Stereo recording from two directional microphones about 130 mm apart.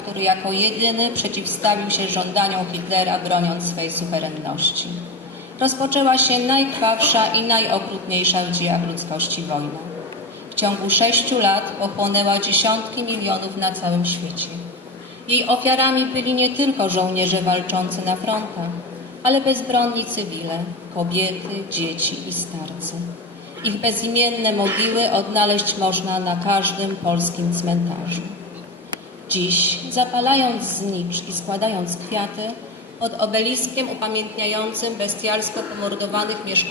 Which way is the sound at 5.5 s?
15° right (ahead or behind).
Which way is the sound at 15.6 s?
15° right (ahead or behind).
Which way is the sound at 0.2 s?
15° right (ahead or behind).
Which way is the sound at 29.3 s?
15° right (ahead or behind).